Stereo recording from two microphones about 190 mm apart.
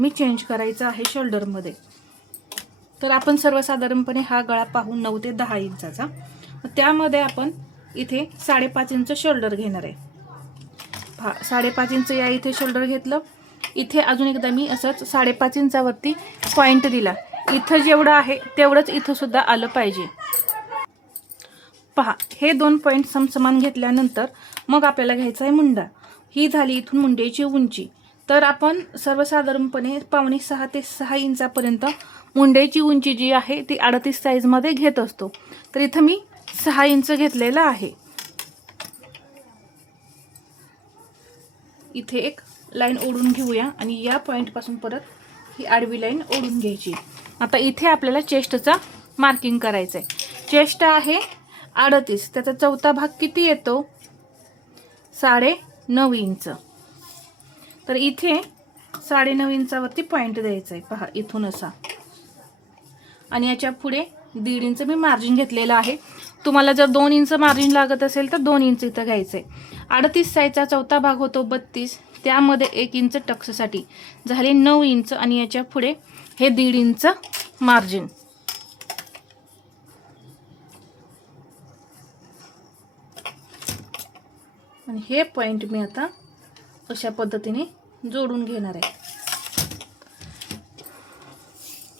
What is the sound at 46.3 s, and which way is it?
Speech, 40° right (ahead or behind).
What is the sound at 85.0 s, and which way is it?
Speech, 25° right (ahead or behind).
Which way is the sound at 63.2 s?
25° right (ahead or behind).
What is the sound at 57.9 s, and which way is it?
Speech, 20° right (ahead or behind).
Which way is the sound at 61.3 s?
30° right (ahead or behind).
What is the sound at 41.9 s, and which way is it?
Speech, 35° right (ahead or behind).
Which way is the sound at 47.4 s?
25° right (ahead or behind).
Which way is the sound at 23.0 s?
25° right (ahead or behind).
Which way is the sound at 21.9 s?
10° right (ahead or behind).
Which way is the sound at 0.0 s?
15° right (ahead or behind).